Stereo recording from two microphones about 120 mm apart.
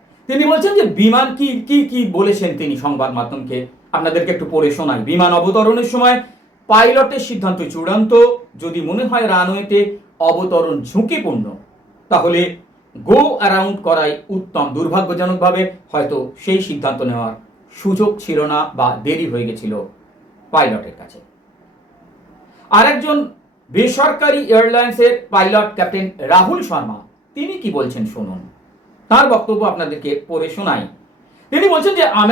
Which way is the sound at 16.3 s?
25° left (ahead or behind).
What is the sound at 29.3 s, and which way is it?
Speech, 25° left (ahead or behind).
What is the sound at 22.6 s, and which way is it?
Speech, 20° left (ahead or behind).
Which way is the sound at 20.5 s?
20° left (ahead or behind).